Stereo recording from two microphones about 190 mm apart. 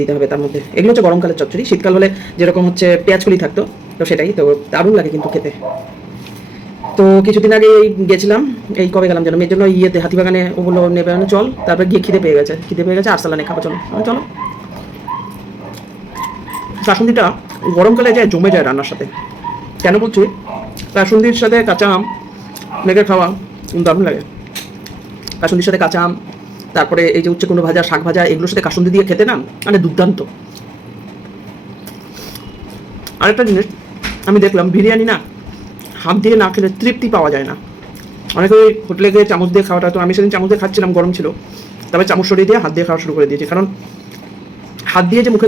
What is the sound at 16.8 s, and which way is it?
A man's voice, 15° left (ahead or behind).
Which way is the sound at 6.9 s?
5° left (ahead or behind).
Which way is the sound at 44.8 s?
15° left (ahead or behind).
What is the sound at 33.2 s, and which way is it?
A man's voice, 15° left (ahead or behind).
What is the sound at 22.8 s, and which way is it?
A man's voice, 10° left (ahead or behind).